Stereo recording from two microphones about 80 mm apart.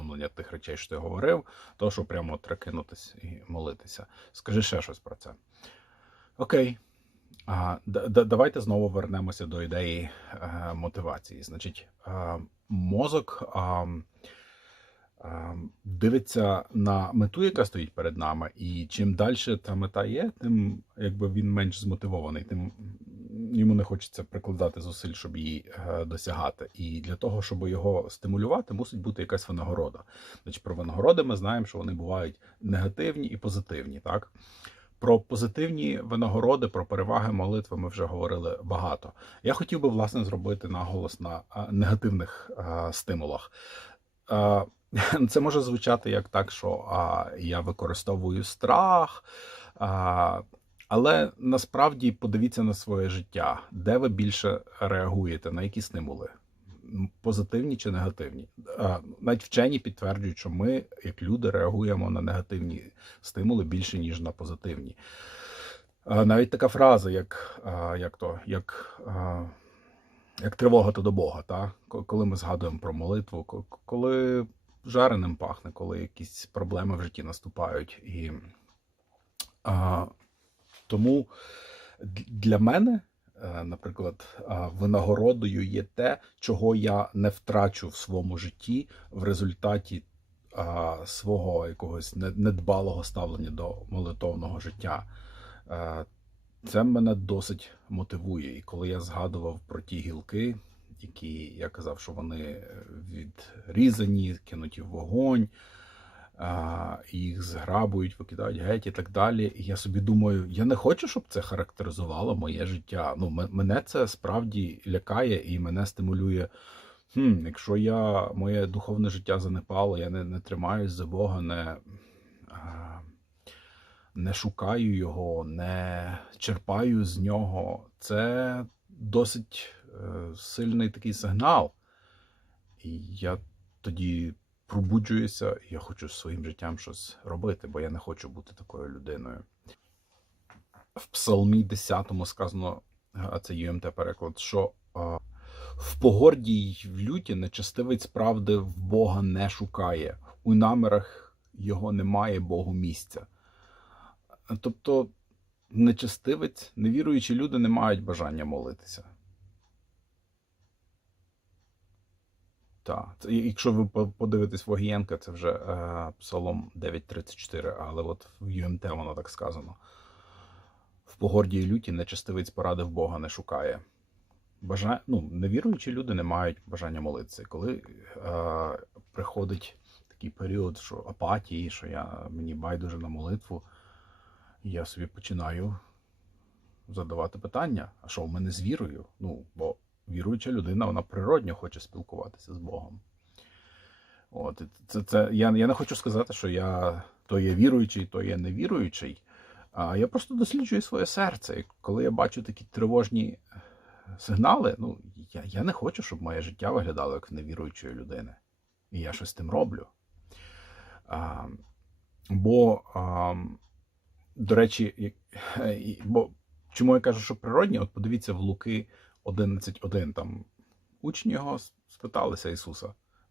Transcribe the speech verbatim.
тих речей, що я говорив, то що прямо треба кинутись і молитися. Скажи ще щось про це. Окей. А, давайте знову вернемося до ідеї а, мотивації. Значить, а, мозок а, а, дивиться на мету, яка стоїть перед нами, і чим далі та мета є, тим якби він менш змотивований, тим йому не хочеться прикладати зусиль, щоб її а, досягати. І для того, щоб його стимулювати, мусить бути якась винагорода. Значить, про винагороди ми знаємо, що вони бувають негативні і позитивні, так? Про позитивні винагороди, про переваги молитви ми вже говорили багато. Я хотів би, власне, зробити наголос на негативних а, стимулах. А, це може звучати як так, що а, я використовую страх, а, але насправді подивіться на своє життя, де ви більше реагуєте, на які стимули. Позитивні чи негативні. Навіть вчені підтверджують, що ми, як люди, реагуємо на негативні стимули більше, ніж на позитивні. Навіть така фраза, як, як, то, як, як тривога то до Бога, та? Коли ми згадуємо про молитву, коли жареним пахне, коли якісь проблеми в житті наступають. І, а, тому для мене, наприклад, винагородою є те, чого я не втрачу в своєму житті в результаті а, свого якогось недбалого ставлення до молитовного життя. А, це мене досить мотивує. І коли я згадував про ті гілки, які я казав, що вони відрізані, кинуті в вогонь, а, їх зграбують, викидають геть і так далі. І я собі думаю, я не хочу, щоб це характеризувало моє життя. Ну, мене це справді лякає і мене стимулює. Хм, якщо я, моє духовне життя занепало, я не, не тримаюсь за Бога, не, а, не шукаю Його, не черпаю з Нього, це досить е, сильний такий сигнал. І я тоді пробуджуюся, я хочу своїм життям щось робити, бо я не хочу бути такою людиною. В Псалмі десятому сказано, а це ю ем те переклад, що а, в погорді й в люті нечестивець правди в Бога не шукає, у намірах його немає Богу місця. Тобто нечестивець, невіруючі люди не мають бажання молитися. Так, якщо ви подивитесь в Огієнка, це вже е, Псалом дев'ять тридцять чотири, але от в ю ем те воно так сказано. В погорді і люті нечестивець поради в Бога не шукає. Бажа... Ну, невіруючі люди не мають бажання молитися. Коли е, приходить такий період, що апатії, що я, мені байдуже на молитву, я собі починаю задавати питання, а що в мене з вірою? Ну, бо віруюча людина, вона природньо хоче спілкуватися з Богом. От, це, це, я, я не хочу сказати, що я то є віруючий, то є невіруючий, а я просто досліджую своє серце. І коли я бачу такі тривожні сигнали, ну, я, я не хочу, щоб моє життя виглядало як невіруючої людини. І я щось з тим роблю. А, бо, а, до речі, бо, чому я кажу, що природні? От подивіться в Луки одинадцять один, там учні його спиталися Ісуса,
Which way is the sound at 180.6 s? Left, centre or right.
Centre.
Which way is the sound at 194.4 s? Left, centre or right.
Centre.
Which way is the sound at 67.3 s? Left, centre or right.
Centre.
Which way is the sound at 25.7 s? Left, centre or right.
Centre.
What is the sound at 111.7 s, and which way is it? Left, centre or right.
Speech, centre.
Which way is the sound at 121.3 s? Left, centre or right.
Centre.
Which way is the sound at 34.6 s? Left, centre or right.
Centre.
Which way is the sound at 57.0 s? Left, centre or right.
Centre.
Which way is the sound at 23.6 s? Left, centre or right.
Centre.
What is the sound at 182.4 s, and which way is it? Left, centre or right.
Speech, left.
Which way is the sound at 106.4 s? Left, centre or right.
Centre.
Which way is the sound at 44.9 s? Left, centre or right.
Centre.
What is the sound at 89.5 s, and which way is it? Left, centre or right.
Speech, centre.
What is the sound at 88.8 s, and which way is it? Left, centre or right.
Speech, centre.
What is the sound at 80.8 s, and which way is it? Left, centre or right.
Speech, centre.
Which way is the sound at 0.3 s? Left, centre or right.
Centre.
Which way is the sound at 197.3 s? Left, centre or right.
Left.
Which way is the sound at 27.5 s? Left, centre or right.
Centre.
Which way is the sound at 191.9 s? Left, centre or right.
Centre.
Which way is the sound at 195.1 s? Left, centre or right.
Left.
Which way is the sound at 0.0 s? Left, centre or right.
Centre.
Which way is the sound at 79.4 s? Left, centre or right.
Centre.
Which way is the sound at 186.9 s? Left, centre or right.
Centre.